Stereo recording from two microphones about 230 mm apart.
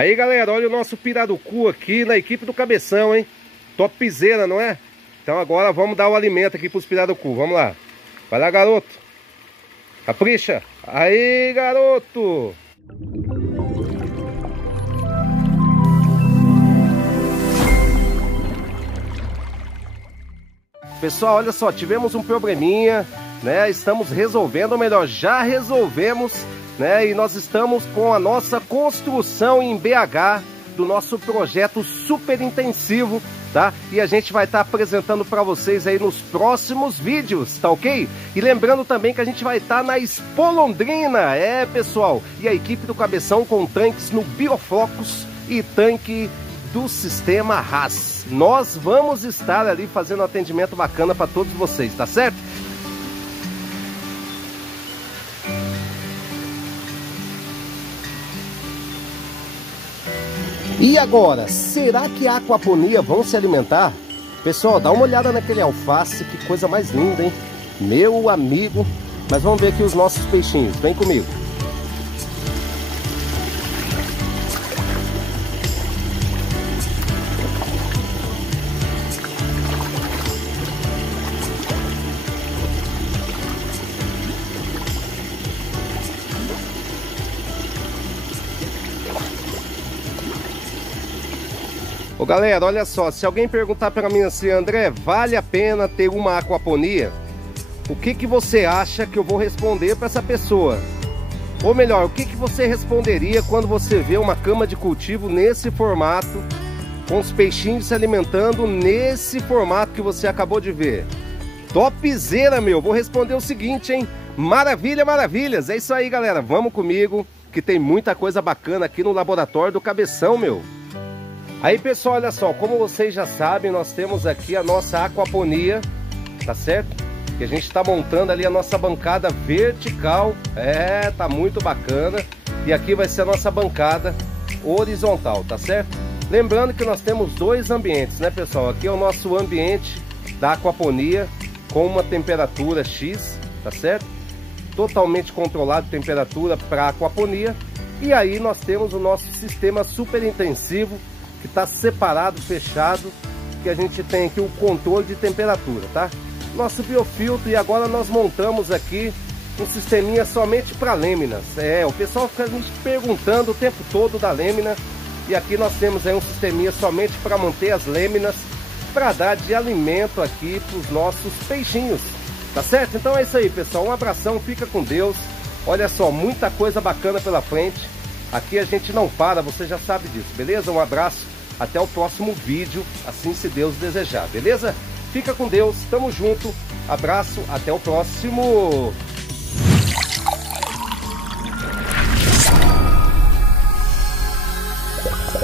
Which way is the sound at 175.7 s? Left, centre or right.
Centre.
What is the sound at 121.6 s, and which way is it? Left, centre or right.
Speech, centre.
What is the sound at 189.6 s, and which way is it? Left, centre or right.
Music, centre.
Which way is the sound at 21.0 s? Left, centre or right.
Centre.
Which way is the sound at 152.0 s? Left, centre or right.
Centre.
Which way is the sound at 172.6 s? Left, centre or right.
Centre.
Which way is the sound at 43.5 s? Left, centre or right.
Centre.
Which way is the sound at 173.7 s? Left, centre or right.
Centre.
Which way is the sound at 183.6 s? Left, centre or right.
Centre.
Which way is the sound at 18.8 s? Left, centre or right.
Centre.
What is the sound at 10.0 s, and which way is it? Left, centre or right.
Speech, centre.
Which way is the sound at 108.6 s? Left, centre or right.
Centre.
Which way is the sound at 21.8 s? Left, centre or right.
Centre.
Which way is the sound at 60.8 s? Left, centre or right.
Left.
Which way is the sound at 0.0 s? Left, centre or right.
Centre.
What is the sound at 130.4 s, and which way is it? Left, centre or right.
Speech, centre.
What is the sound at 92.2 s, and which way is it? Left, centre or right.
Speech, centre.